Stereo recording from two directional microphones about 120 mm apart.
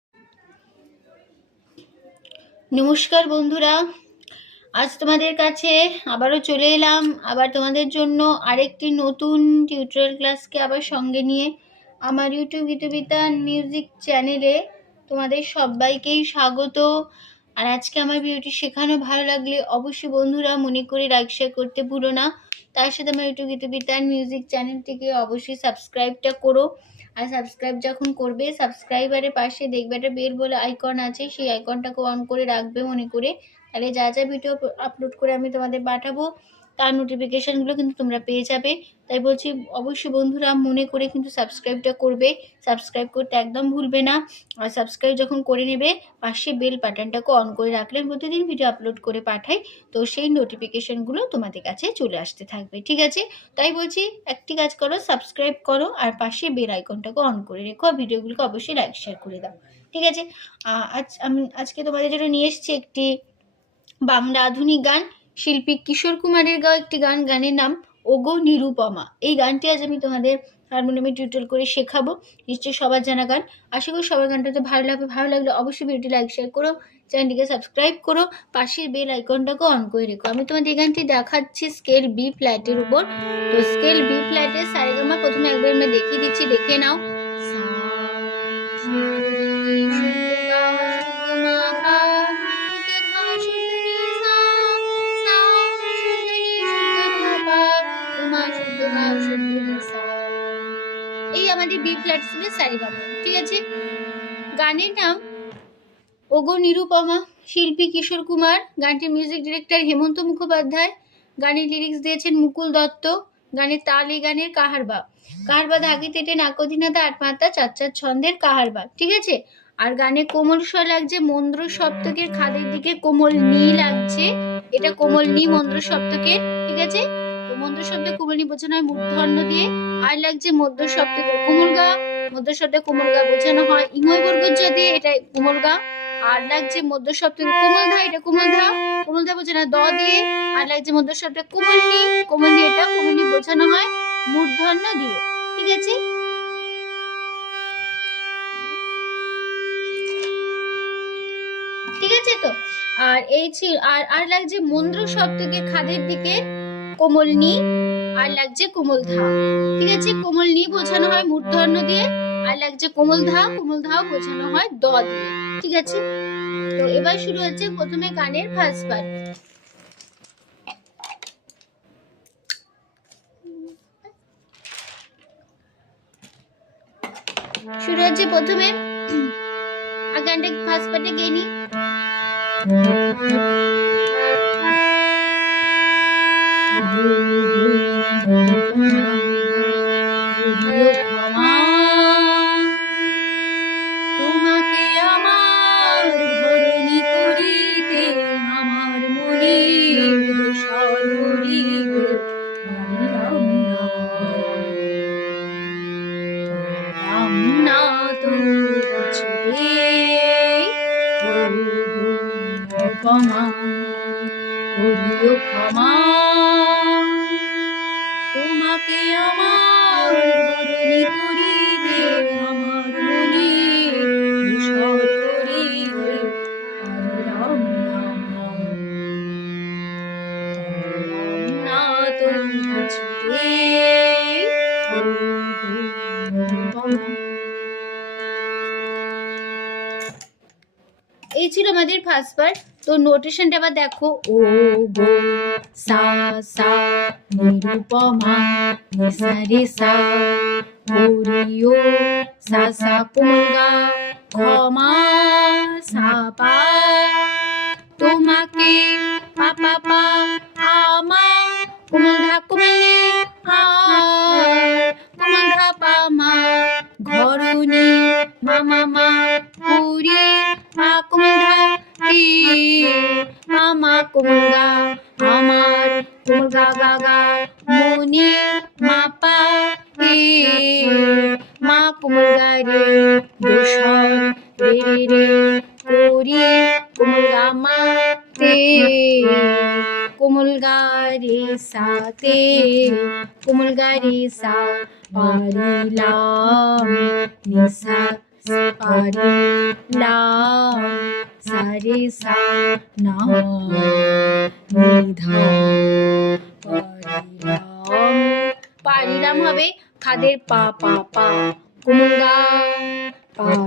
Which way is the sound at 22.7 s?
85° left.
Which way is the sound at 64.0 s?
65° left (ahead or behind).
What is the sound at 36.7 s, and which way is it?
A woman's voice, 60° left (ahead or behind).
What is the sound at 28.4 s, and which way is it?
A woman's voice, 90° left.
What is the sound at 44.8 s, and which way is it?
A woman's voice, 85° left.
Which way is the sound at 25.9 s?
55° left (ahead or behind).